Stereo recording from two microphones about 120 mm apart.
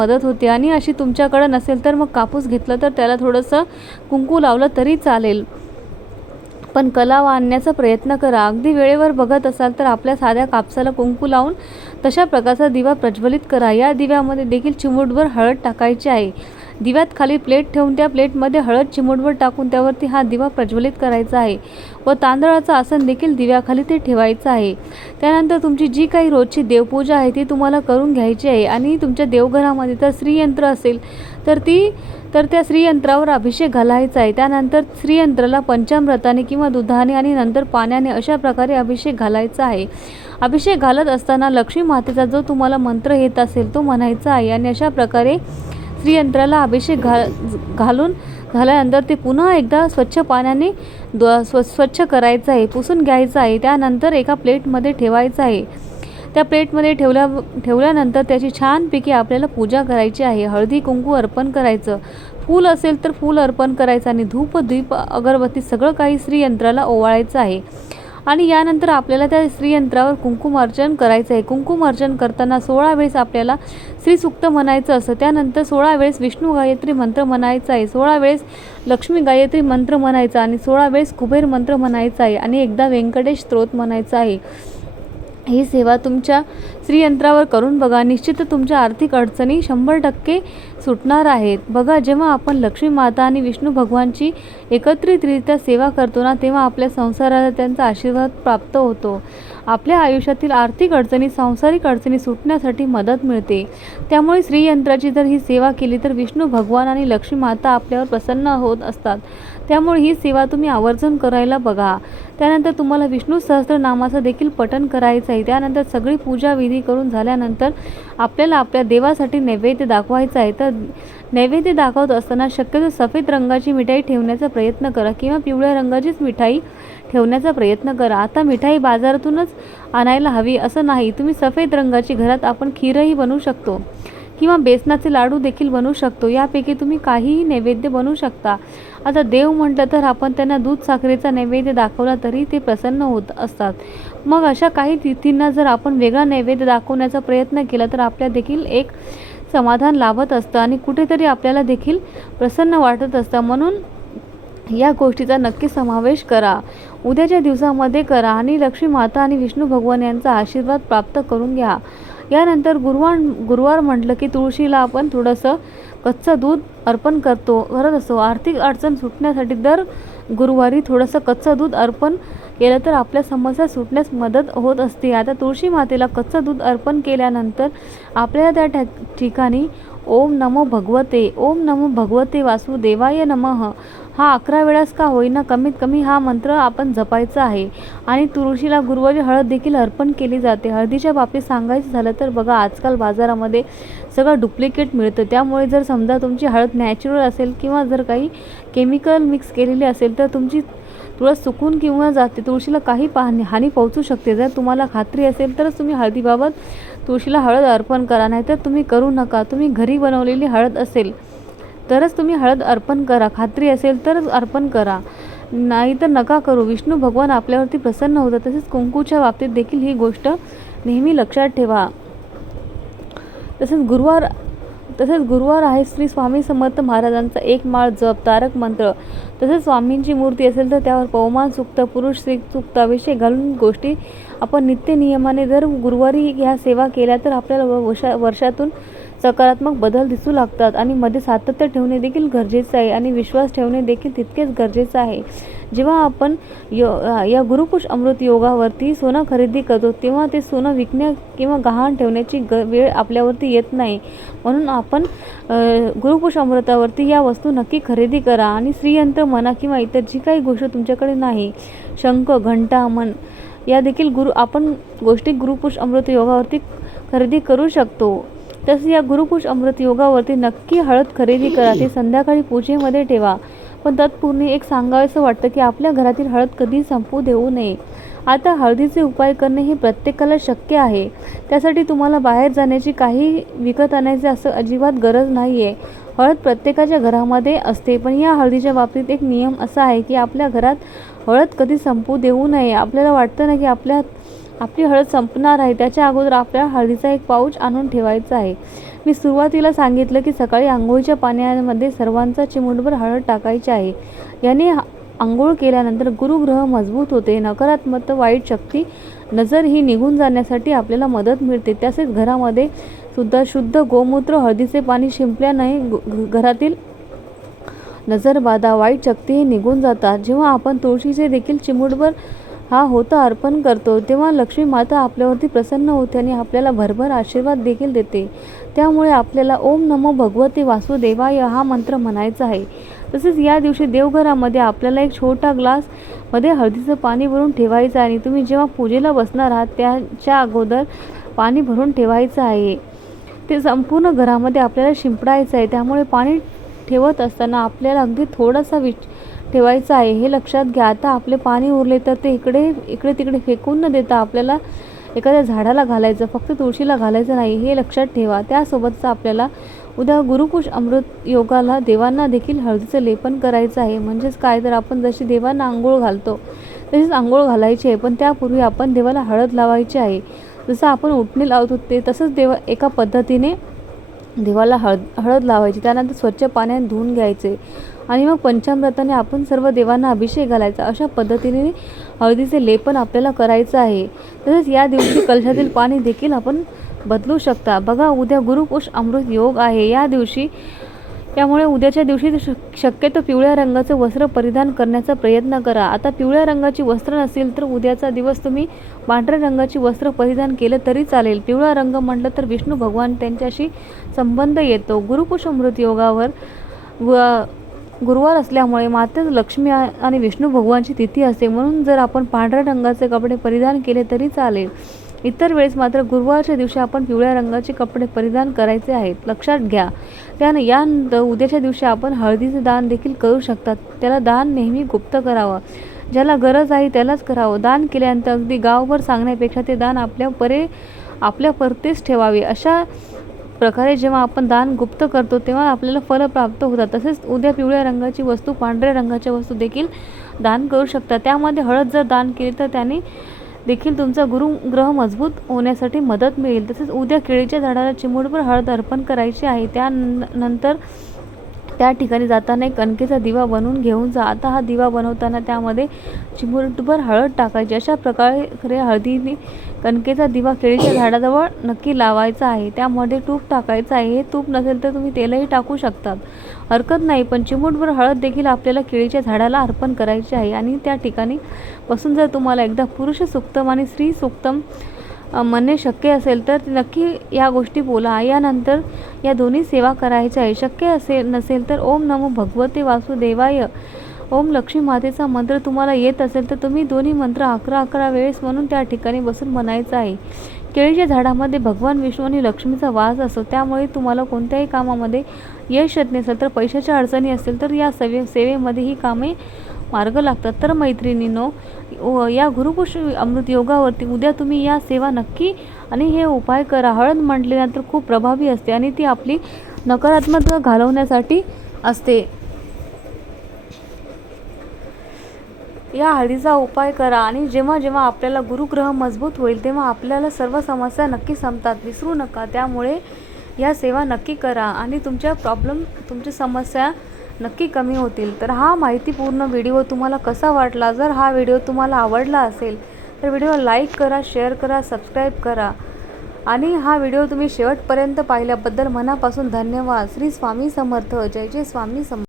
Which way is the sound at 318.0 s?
20° right (ahead or behind).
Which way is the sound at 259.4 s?
15° right (ahead or behind).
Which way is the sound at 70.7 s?
5° right (ahead or behind).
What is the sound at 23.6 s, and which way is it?
A woman's voice, 5° right (ahead or behind).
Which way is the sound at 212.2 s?
10° right (ahead or behind).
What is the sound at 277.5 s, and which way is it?
A woman's voice, 20° right (ahead or behind).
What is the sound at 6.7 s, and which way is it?
A woman's voice, 5° right (ahead or behind).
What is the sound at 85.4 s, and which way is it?
A woman's voice, 10° right (ahead or behind).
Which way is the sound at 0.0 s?
5° right (ahead or behind).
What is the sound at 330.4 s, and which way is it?
A woman's voice, 10° right (ahead or behind).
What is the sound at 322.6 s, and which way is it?
A woman's voice, 20° right (ahead or behind).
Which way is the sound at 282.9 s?
20° right (ahead or behind).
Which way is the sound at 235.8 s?
15° right (ahead or behind).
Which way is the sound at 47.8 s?
5° right (ahead or behind).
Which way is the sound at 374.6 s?
15° right (ahead or behind).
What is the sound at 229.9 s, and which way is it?
Speech, 15° right (ahead or behind).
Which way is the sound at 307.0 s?
15° right (ahead or behind).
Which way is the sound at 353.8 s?
15° right (ahead or behind).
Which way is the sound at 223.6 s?
15° right (ahead or behind).